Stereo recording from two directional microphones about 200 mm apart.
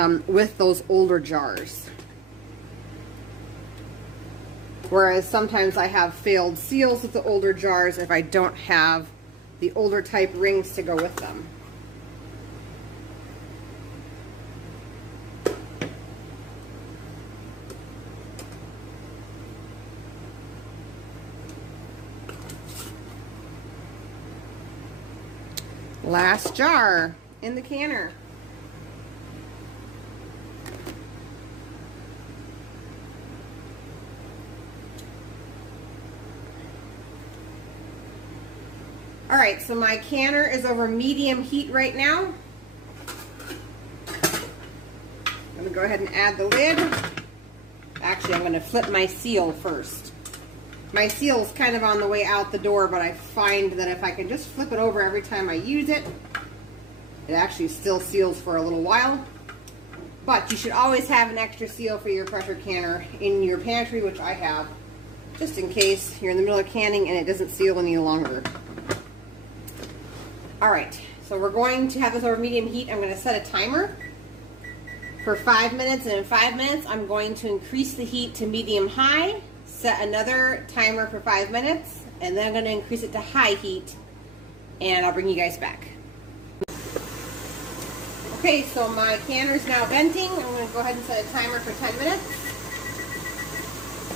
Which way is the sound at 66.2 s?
40° right (ahead or behind).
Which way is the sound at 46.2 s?
45° right (ahead or behind).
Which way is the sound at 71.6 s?
35° right (ahead or behind).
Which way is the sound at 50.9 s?
40° right (ahead or behind).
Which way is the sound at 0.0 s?
55° right (ahead or behind).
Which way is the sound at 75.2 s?
20° right (ahead or behind).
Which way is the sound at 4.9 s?
20° right (ahead or behind).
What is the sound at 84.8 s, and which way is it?
A woman's voice, 30° right (ahead or behind).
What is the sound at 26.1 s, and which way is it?
A woman's voice, 55° right (ahead or behind).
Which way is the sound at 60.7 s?
35° right (ahead or behind).